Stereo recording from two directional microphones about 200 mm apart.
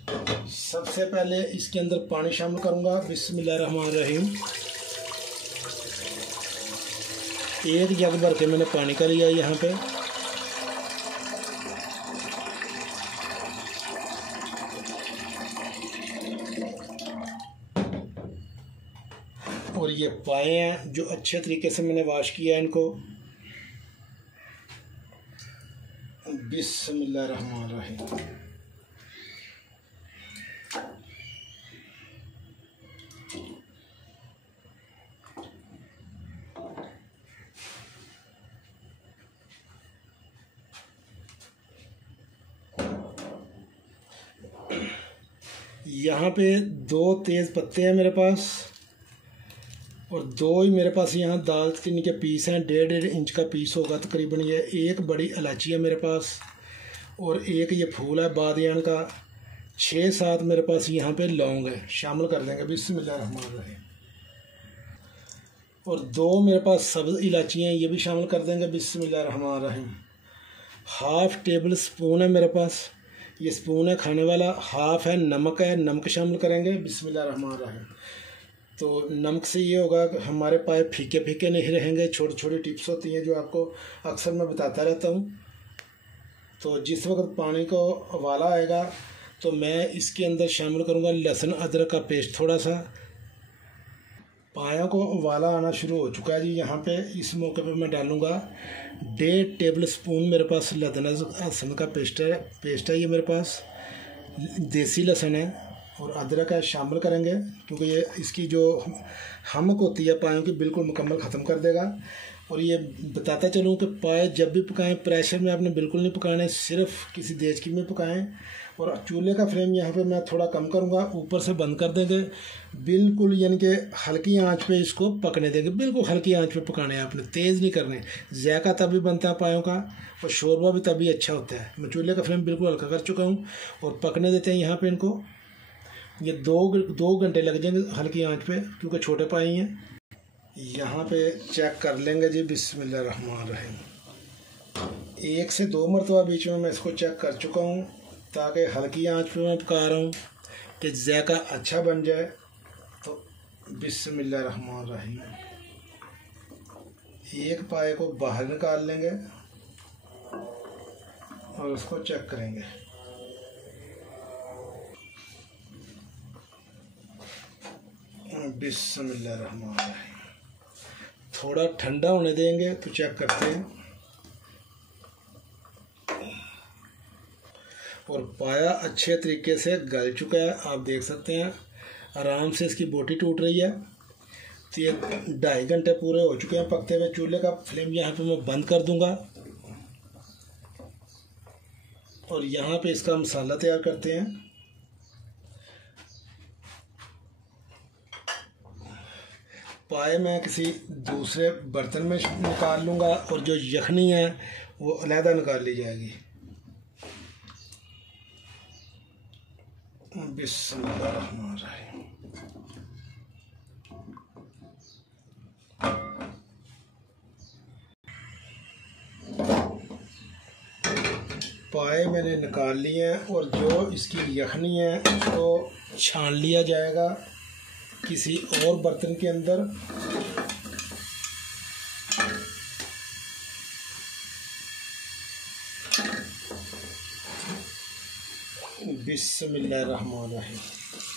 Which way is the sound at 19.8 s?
30° right (ahead or behind).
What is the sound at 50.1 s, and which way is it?
Speech, 35° right (ahead or behind).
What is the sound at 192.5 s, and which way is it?
Speech, 35° right (ahead or behind).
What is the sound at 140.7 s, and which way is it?
Speech, 40° right (ahead or behind).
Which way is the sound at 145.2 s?
30° right (ahead or behind).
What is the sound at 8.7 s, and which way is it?
Speech, 40° right (ahead or behind).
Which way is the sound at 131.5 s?
40° right (ahead or behind).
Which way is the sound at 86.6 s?
30° right (ahead or behind).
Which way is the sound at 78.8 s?
35° right (ahead or behind).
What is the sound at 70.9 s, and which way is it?
Speech, 35° right (ahead or behind).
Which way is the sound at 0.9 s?
20° right (ahead or behind).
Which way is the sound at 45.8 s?
40° right (ahead or behind).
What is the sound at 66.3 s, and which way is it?
Speech, 35° right (ahead or behind).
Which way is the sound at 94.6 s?
35° right (ahead or behind).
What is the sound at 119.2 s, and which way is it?
Speech, 35° right (ahead or behind).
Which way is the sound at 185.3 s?
40° right (ahead or behind).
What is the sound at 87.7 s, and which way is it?
Speech, 30° right (ahead or behind).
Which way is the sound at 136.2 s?
30° right (ahead or behind).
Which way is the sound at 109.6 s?
50° right (ahead or behind).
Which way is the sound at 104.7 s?
45° right (ahead or behind).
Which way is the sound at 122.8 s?
40° right (ahead or behind).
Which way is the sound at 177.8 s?
45° right (ahead or behind).